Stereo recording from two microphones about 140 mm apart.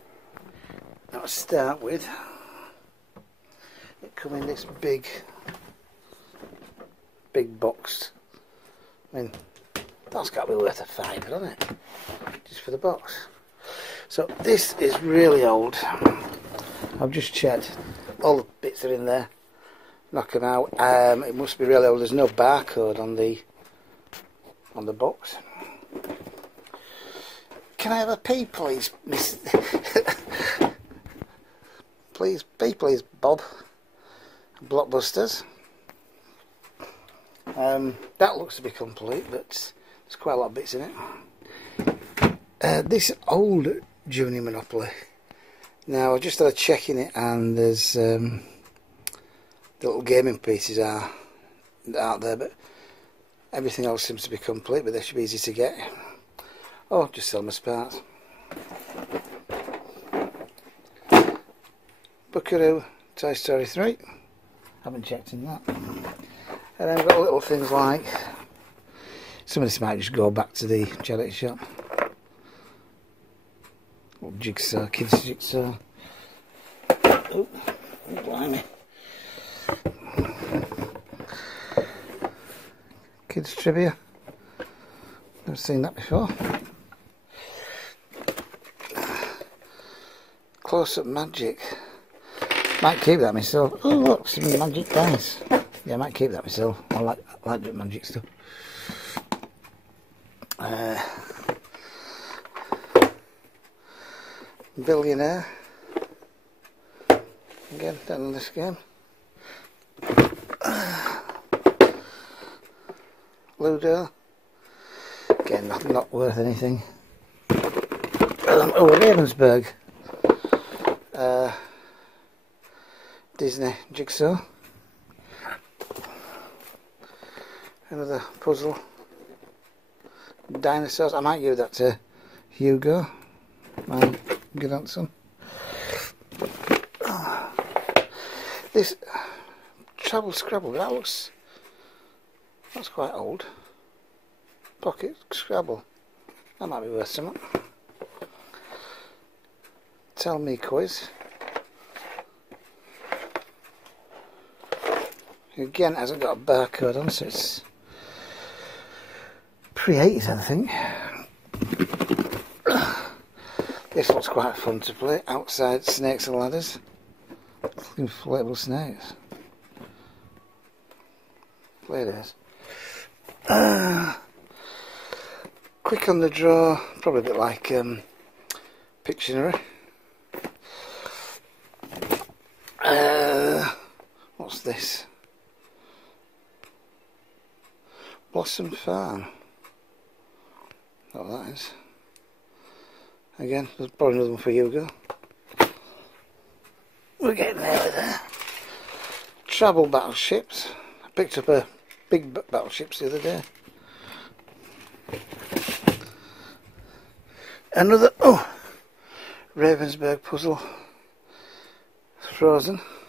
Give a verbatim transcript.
Now to start with, it come in this big, big box. I mean, that's got to be worth a fiver, hasn't it? Just for the box. So this is really old. I've just checked. All the bits are in there. Knock them out. Um, it must be really old. There's no barcode on the on the box. Can I have a pee, please, Miss? Please, pee, please, Bob. Blockbusters. Um, that looks to be complete, but there's quite a lot of bits in it. Uh, this old Junior Monopoly. Now, I just had a check in it, and there's um, the little gaming pieces are out there, but everything else seems to be complete, but they should be easy to get. Oh, just sell my parts. Buckaroo, Toy Story three. Haven't checked in that. And then we've got little things like, some of this might just go back to the charity shop. Little jigsaw, kids jigsaw. Oh, blimey. Kids trivia. Never seen that before. Close-up magic. Might keep that myself. Oh look, some magic dice. Yeah, I might keep that myself. I like I like the magic stuff. Uh, Billionaire. Again, don't know this game. Uh, Ludo. Again, not, not worth anything. Um, oh, Ravensburg. Uh, Disney jigsaw. Another puzzle. Dinosaurs. I might give that to Hugo, my grandson. Oh. This Travel Scrabble. That looks. That's quite old. Pocket Scrabble. That might be worth something. Tell Me Quiz. Again, it hasn't got a barcode on, so it's pre eighties, I think. This looks quite fun to play. Outside Snakes and Ladders. Inflatable snakes. Play this. Uh, quick on the draw. Probably a bit like um, Pictionary. Uh, what's this? Blossom Farm. What that is. Again, there's probably another one for Hugo. We're getting there there. Travel battleships. I picked up a big battleships the other day. Another oh Ravensburg puzzle. Frozen.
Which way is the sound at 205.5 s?
Centre (ahead or behind).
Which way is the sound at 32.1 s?
Centre (ahead or behind).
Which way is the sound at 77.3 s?
50° left (ahead or behind).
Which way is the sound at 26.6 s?
15° left (ahead or behind).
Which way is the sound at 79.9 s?
Centre (ahead or behind).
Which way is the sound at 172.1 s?
25° left (ahead or behind).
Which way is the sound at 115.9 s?
Centre (ahead or behind).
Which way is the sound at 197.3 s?
10° right (ahead or behind).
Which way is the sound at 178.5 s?
Centre (ahead or behind).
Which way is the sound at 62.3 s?
Centre (ahead or behind).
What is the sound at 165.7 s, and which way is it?
Speech, centre (ahead or behind).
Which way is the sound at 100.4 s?
15° left (ahead or behind).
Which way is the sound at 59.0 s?
30° left (ahead or behind).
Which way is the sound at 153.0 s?
Centre (ahead or behind).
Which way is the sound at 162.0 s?
5° right (ahead or behind).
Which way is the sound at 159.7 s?
20° left (ahead or behind).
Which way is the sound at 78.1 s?
50° left (ahead or behind).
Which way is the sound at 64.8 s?
35° left (ahead or behind).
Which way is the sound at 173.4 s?
15° right (ahead or behind).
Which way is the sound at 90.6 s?
Centre (ahead or behind).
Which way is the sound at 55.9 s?
30° left (ahead or behind).